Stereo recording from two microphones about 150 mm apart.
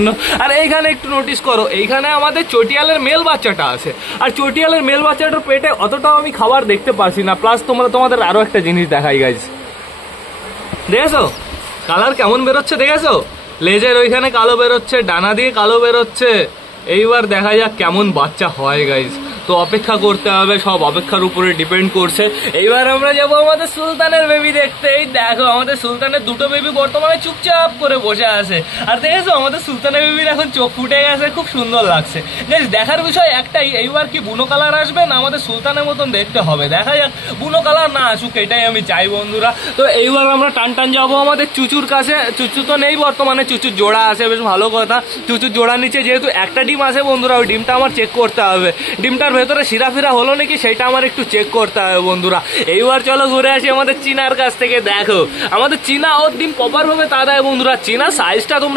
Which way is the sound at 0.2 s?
15° right (ahead or behind).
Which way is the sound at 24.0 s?
10° right (ahead or behind).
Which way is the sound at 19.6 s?
Centre (ahead or behind).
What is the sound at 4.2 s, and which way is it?
A man's voice, 10° left (ahead or behind).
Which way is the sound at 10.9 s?
10° left (ahead or behind).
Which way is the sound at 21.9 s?
20° right (ahead or behind).